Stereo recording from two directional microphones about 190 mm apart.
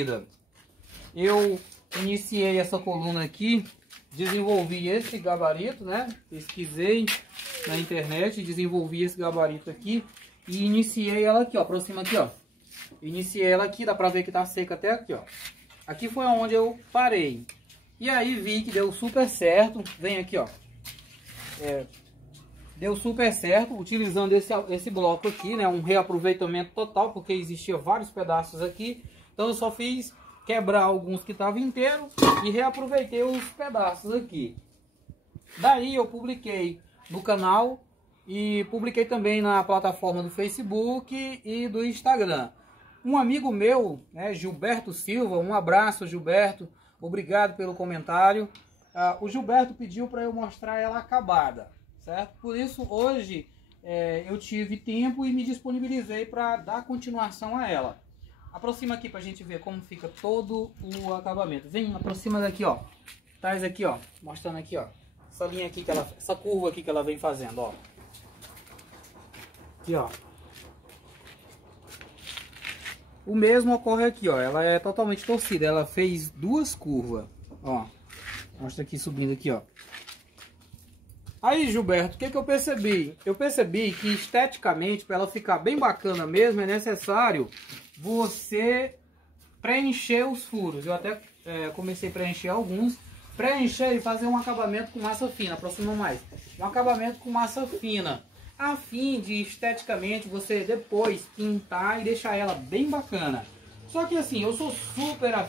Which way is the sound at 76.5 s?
Centre (ahead or behind).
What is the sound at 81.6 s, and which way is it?
Speech, 10° right (ahead or behind).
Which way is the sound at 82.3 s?
10° left (ahead or behind).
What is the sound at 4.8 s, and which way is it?
Speech, 30° left (ahead or behind).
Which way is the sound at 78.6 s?
15° left (ahead or behind).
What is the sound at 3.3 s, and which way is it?
Speech, centre (ahead or behind).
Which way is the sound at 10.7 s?
10° right (ahead or behind).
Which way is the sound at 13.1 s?
15° left (ahead or behind).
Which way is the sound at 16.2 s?
10° left (ahead or behind).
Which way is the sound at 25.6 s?
10° left (ahead or behind).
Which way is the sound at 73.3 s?
15° left (ahead or behind).